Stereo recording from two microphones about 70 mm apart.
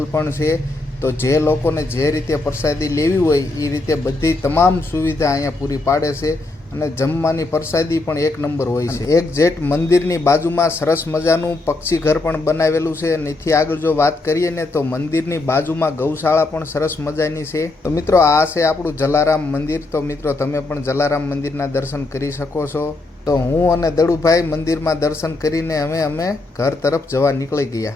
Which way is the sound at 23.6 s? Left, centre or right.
Left.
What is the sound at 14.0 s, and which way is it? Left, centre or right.
A man's voice, left.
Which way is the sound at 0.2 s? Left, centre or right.
Left.